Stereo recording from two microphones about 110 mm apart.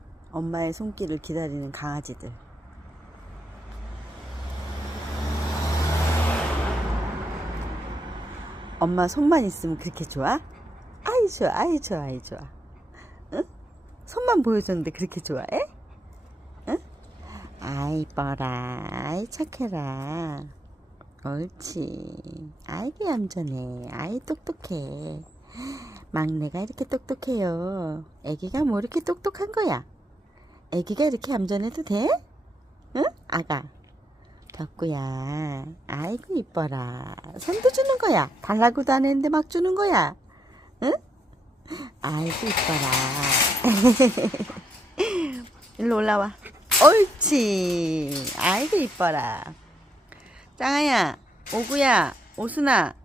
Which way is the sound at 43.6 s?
20° right (ahead or behind).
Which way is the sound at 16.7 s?
15° right (ahead or behind).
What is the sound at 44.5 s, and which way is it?
Gasp, 10° right (ahead or behind).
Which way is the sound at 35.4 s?
30° right (ahead or behind).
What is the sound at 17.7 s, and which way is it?
A woman's voice, 30° right (ahead or behind).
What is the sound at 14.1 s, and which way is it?
Speech, 25° right (ahead or behind).